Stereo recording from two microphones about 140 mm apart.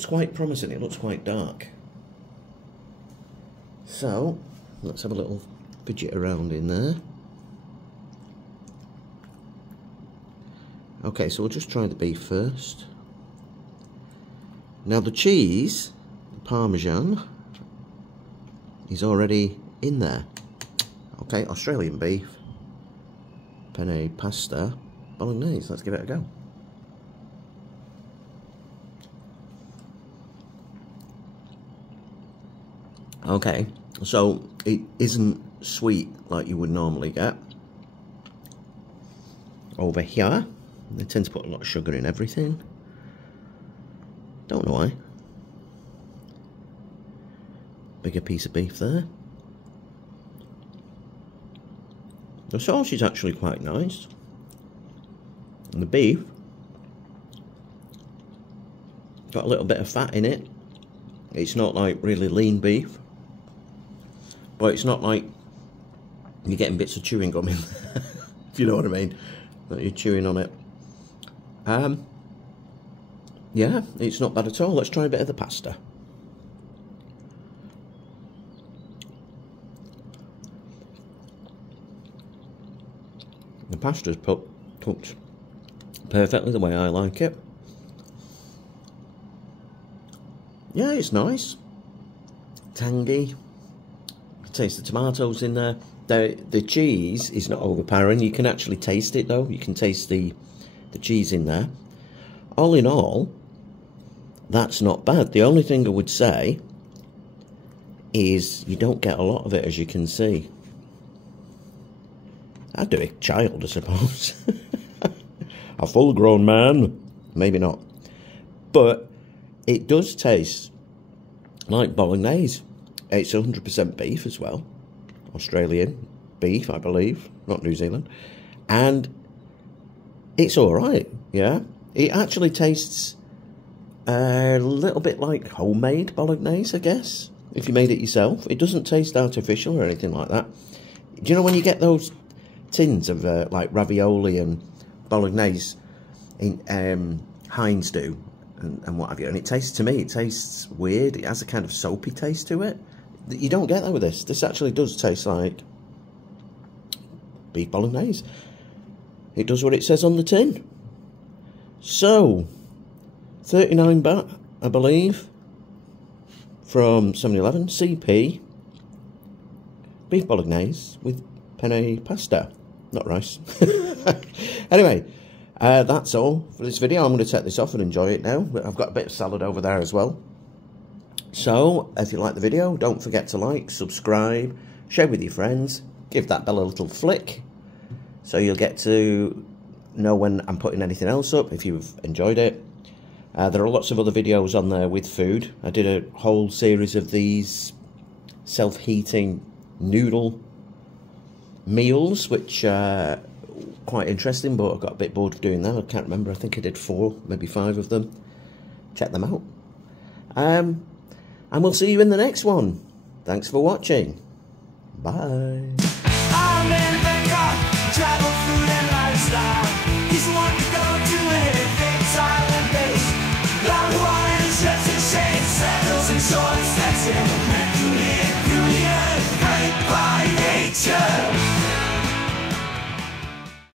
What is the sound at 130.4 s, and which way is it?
Speech, 45° left (ahead or behind).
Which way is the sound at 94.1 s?
35° left (ahead or behind).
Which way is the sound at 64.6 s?
35° left (ahead or behind).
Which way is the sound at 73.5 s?
35° left (ahead or behind).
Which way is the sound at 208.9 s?
25° left (ahead or behind).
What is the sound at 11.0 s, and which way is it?
Speech, 45° right (ahead or behind).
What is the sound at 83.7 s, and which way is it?
Speech, 40° left (ahead or behind).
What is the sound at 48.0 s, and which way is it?
Speech, 60° left (ahead or behind).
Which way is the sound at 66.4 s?
45° left (ahead or behind).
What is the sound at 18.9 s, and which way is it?
Speech, 50° right (ahead or behind).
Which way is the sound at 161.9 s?
45° left (ahead or behind).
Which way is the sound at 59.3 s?
55° left (ahead or behind).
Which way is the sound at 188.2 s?
20° left (ahead or behind).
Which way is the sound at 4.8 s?
40° right (ahead or behind).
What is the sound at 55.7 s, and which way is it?
Speech, 60° left (ahead or behind).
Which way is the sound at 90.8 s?
35° left (ahead or behind).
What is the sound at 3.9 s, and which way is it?
Speech, 30° right (ahead or behind).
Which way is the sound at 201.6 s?
45° left (ahead or behind).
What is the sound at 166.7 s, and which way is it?
Speech, 45° left (ahead or behind).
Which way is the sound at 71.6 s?
35° left (ahead or behind).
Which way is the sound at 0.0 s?
70° right (ahead or behind).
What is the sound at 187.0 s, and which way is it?
Speech, 30° left (ahead or behind).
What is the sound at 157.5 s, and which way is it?
Speech, 40° left (ahead or behind).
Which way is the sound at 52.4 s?
65° left (ahead or behind).